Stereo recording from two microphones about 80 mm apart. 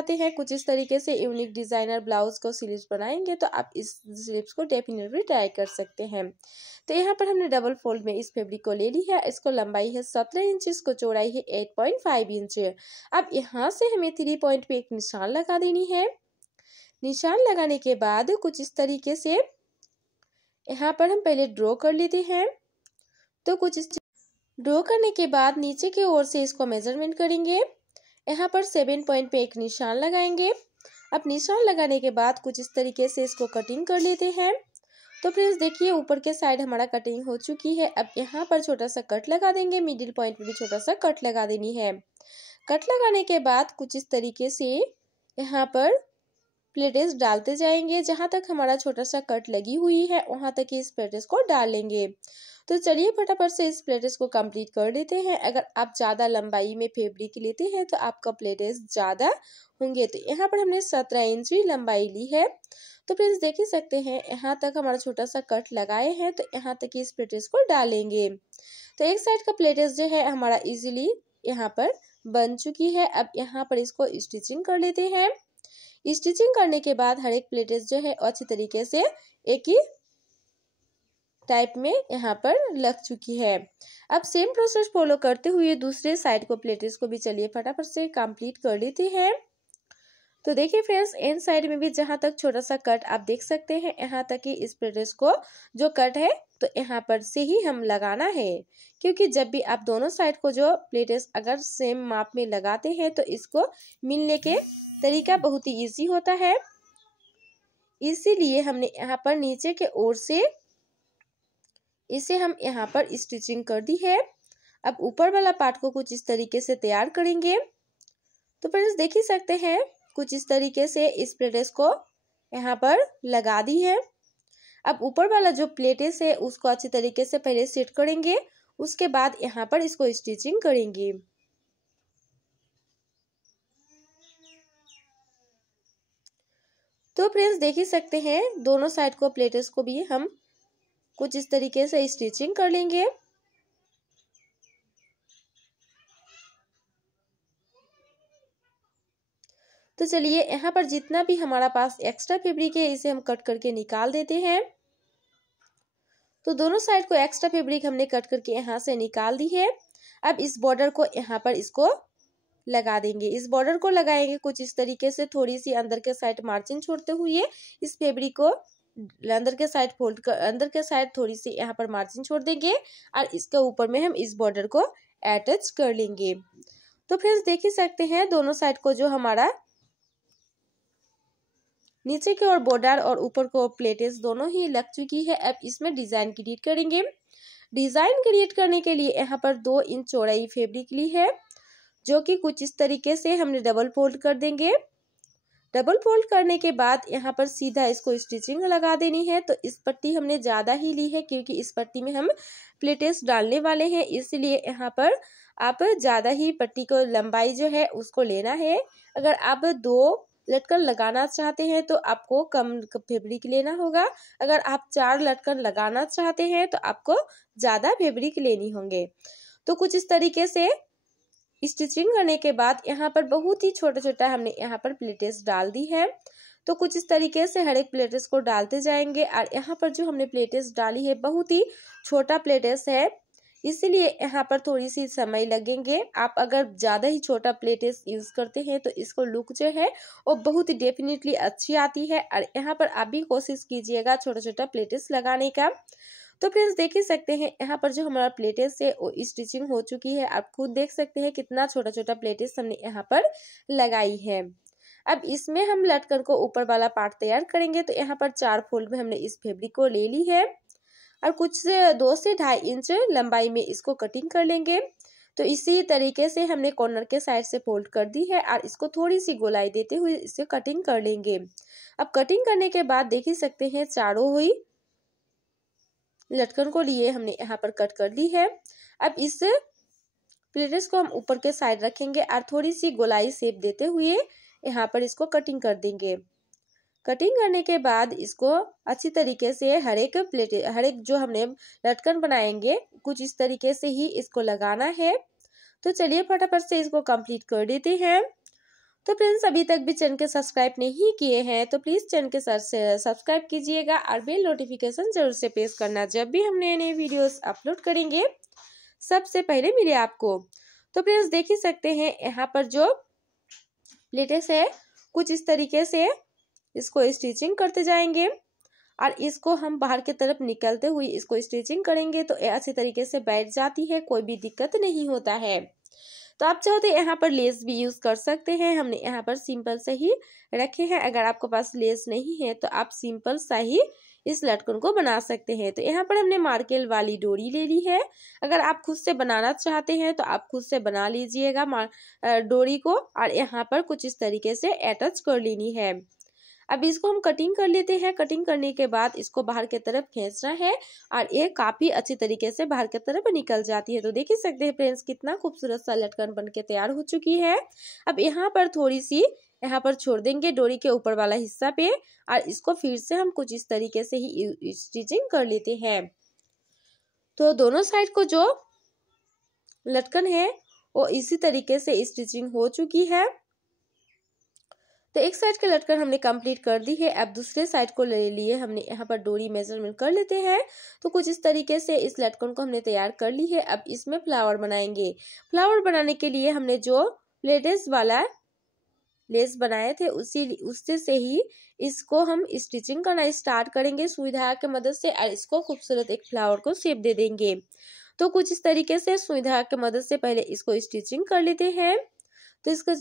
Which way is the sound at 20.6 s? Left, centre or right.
Right.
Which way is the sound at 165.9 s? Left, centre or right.
Right.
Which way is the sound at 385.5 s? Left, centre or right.
Right.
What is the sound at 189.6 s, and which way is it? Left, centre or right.
Speech, right.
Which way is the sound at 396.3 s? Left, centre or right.
Right.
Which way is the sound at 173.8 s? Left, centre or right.
Right.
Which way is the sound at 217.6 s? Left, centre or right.
Right.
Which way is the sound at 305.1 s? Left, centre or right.
Right.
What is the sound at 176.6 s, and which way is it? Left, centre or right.
Speech, right.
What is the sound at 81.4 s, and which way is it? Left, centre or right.
Speech, right.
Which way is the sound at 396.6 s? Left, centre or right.
Centre.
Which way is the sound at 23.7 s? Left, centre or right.
Right.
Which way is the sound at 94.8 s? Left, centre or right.
Right.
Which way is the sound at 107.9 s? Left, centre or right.
Right.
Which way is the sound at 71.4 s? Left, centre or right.
Right.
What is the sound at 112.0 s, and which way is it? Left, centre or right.
A woman's voice, right.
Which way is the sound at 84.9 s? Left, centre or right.
Right.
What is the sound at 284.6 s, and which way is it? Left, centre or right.
Speech, right.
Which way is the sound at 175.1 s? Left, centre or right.
Right.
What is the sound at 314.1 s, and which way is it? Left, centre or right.
A woman's voice, right.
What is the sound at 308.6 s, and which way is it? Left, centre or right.
A woman's voice, right.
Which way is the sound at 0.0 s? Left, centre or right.
Right.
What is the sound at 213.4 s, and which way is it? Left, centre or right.
Speech, right.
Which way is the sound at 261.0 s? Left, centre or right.
Right.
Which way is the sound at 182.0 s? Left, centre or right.
Right.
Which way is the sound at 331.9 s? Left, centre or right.
Right.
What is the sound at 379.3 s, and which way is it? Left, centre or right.
Speech, right.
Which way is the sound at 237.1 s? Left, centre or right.
Right.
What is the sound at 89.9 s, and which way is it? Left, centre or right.
A woman's voice, right.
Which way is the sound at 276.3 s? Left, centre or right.
Right.